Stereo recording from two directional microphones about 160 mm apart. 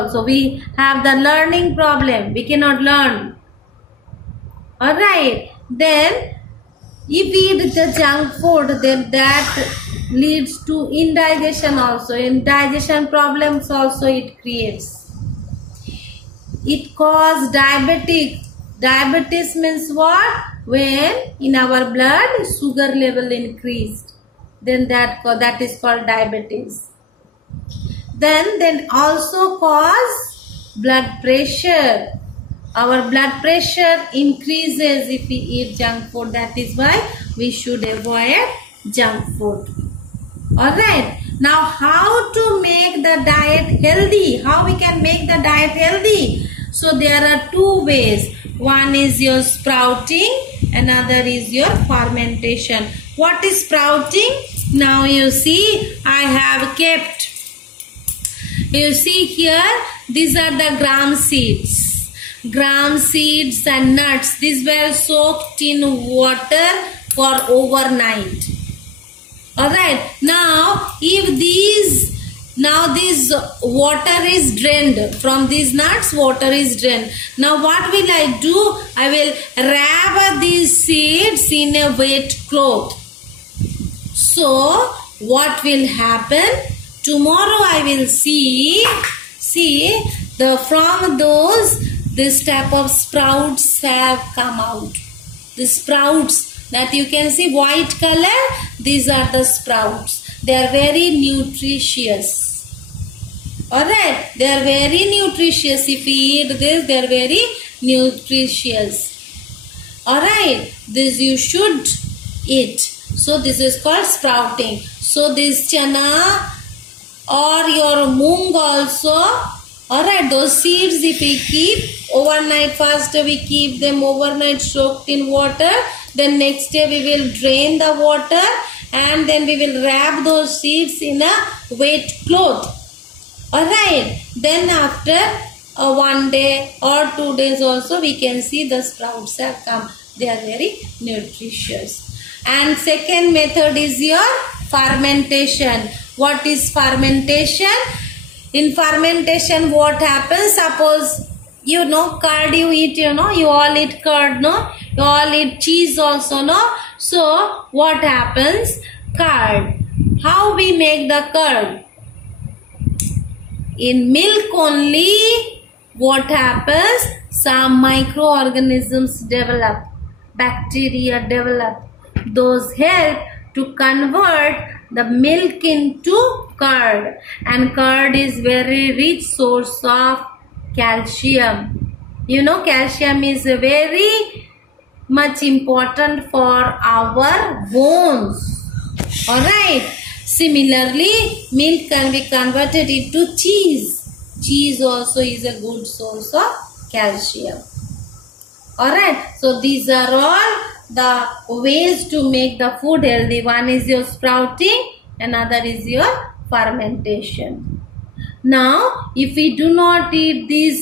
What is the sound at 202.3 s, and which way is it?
A woman's voice, 80° right.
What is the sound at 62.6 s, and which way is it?
A woman's voice, 60° right (ahead or behind).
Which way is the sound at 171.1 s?
90° right.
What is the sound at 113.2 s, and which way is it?
A woman's voice, 50° right (ahead or behind).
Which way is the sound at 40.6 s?
70° right (ahead or behind).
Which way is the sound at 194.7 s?
60° right (ahead or behind).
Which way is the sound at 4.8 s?
80° right.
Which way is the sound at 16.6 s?
65° right (ahead or behind).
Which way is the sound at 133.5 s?
50° right (ahead or behind).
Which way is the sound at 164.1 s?
55° right (ahead or behind).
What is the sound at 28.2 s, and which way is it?
A woman's voice, 65° right (ahead or behind).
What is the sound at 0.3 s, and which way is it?
A woman's voice, 75° right (ahead or behind).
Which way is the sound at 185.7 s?
90° right.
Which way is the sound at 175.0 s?
55° right (ahead or behind).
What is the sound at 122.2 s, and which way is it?
A woman's voice, 50° right (ahead or behind).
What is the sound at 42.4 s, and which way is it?
A woman's voice, 75° right (ahead or behind).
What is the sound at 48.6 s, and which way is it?
A woman's voice, 70° right (ahead or behind).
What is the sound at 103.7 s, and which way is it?
A woman's voice, 45° right (ahead or behind).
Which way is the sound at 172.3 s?
60° right (ahead or behind).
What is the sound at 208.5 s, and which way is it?
A woman's voice, 90° right.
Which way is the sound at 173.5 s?
85° right.